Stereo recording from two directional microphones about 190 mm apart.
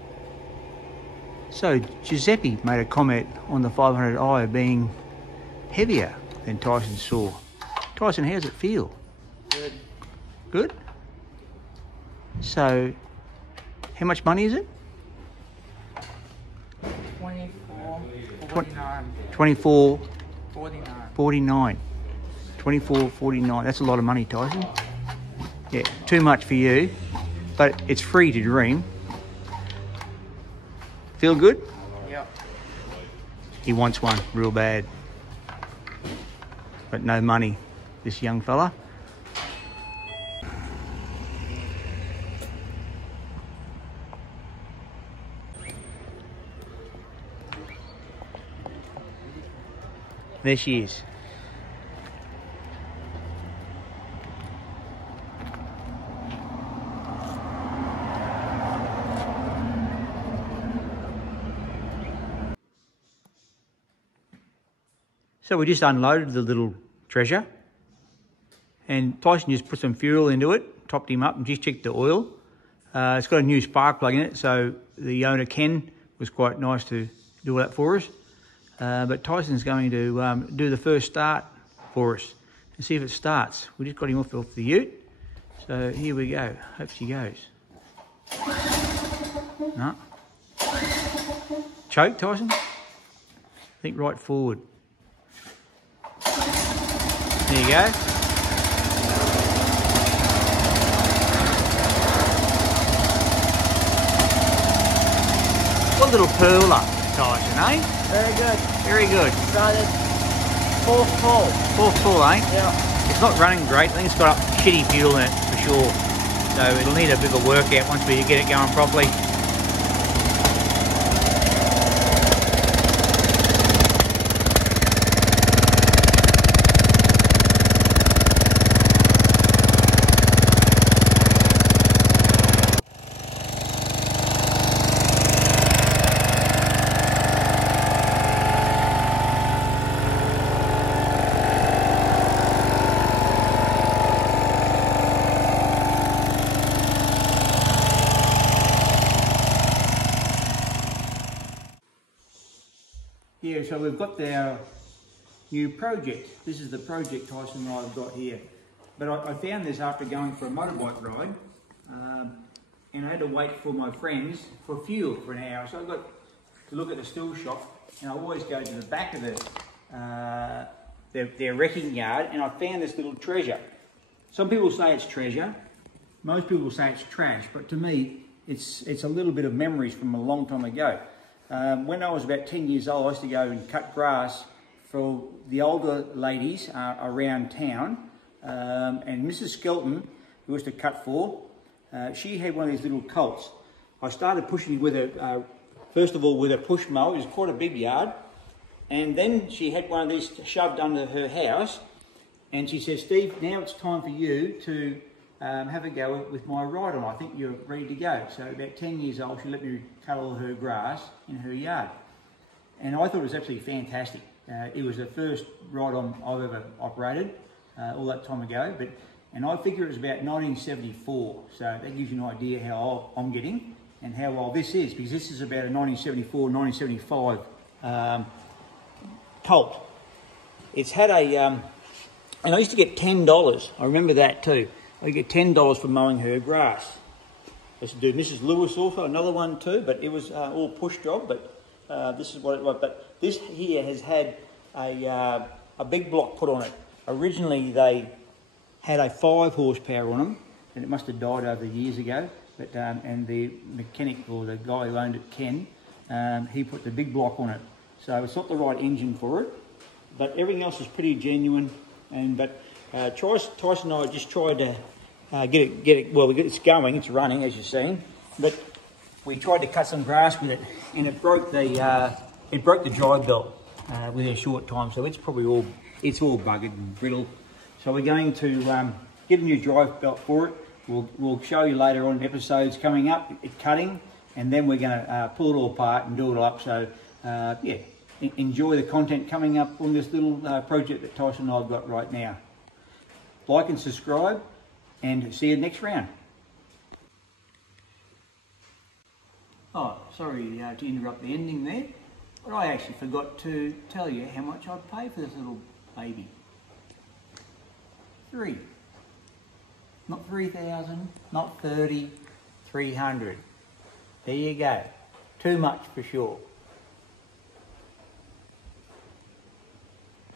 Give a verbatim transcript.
So Giuseppe made a comment on the five hundred i being heavier than Tyson's saw. Tyson, how does it feel? Good. Good? So, how much money is it? twenty-four forty-nine. twenty-four forty-nine. forty-nine. twenty-four forty-nine. That's a lot of money, Tyson. Yeah, too much for you, but it's free to dream. Feel good? Yep. He wants one real bad, but no money, this young fella. There she is. So we just unloaded the little treasure and Tyson just put some fuel into it, topped him up and just checked the oil. Uh, it's got a new spark plug in it, so the owner, Ken, was quite nice to do all that for us. Uh, but Tyson's going to um, do the first start for us and see if it starts. We just got him off, off the ute. So here we go. Hope she goes. No. Choke, Tyson? Think right forward. There you go. What little perler, Tyson, eh? Very good. Very good. Started fourth pull. Fourth pull, eh? Yeah. It's not running great. I think it's got shitty fuel in it for sure. So it'll need a bit of a workout once we get it going properly. Yeah, so we've got our new project. This is the project Tyson and I have got here. But I, I found this after going for a motorbike ride, um, and I had to wait for my friends for fuel for an hour. So I got to look at the still shot, and I always go to the back of the, uh, their, their wrecking yard, and I found this little treasure. Some people say it's treasure, most people say it's trash, but to me, it's, it's a little bit of memories from a long time ago. Um, when I was about ten years old, I used to go and cut grass for the older ladies uh, around town, um, and Missus Skelton, who was to cut for, uh, she had one of these little colts. I started pushing with a, uh, first of all with a push mower. It was quite a big yard, and then she had one of these shoved under her house, and she said, Steve, now it's time for you to um, have a go with my ride on. I think you're ready to go. So about ten years old, she let me cut all her grass in her yard, and I thought it was absolutely fantastic. Uh, it was the first ride-on I've ever operated uh, all that time ago, but and I figure it was about nineteen seventy-four, so that gives you an idea how old I'm getting and how old this is, because this is about a nineteen seventy-four, nineteen seventy-five um, Colt. It's had a, um, and I used to get ten dollars, I remember that too. I get ten dollars for mowing her grass. I used to do Missus Lewis also, another one too, but it was uh, all push job, but Uh, this is what it was, but this here has had a, uh, a big block put on it. Originally they had a five horsepower on them, and it must have died over the years ago, but um, and the mechanic, or the guy who owned it, Ken, um, he put the big block on it. So it's not the right engine for it, but everything else is pretty genuine. And but uh, Tyson and I just tried to uh, get it, get it, well, it's going, it's running as you've seen, but we tried to cut some grass with it, and it broke the uh, it broke the drive belt uh, within a short time. So it's probably all it's all buggered and brittle. So we're going to um, get a new drive belt for it. We'll we'll show you later on in episodes coming up it cutting, and then we're going to uh, pull it all apart and do it all up. So uh, yeah, enjoy the content coming up on this little uh, project that Tyson and I've got right now. Like and subscribe, and see you next round. Oh, sorry uh, to interrupt the ending there, but I actually forgot to tell you how much I paid for this little baby. Three. Not three thousand, not thirty, three hundred. There you go. Too much for sure.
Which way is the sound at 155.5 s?
5° left (ahead or behind).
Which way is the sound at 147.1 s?
30° left (ahead or behind).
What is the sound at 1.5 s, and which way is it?
Speech, 5° left (ahead or behind).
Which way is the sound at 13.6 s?
Centre (ahead or behind).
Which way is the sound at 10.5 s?
5° left (ahead or behind).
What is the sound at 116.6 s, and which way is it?
Speech, 5° left (ahead or behind).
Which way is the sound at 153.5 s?
5° left (ahead or behind).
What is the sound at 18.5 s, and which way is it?
Speech, centre (ahead or behind).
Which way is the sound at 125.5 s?
Centre (ahead or behind).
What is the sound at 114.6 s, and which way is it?
Speech, 10° left (ahead or behind).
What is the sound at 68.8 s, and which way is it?
Speech, 10° left (ahead or behind).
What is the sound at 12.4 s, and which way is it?
Speech, 5° left (ahead or behind).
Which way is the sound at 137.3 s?
5° left (ahead or behind).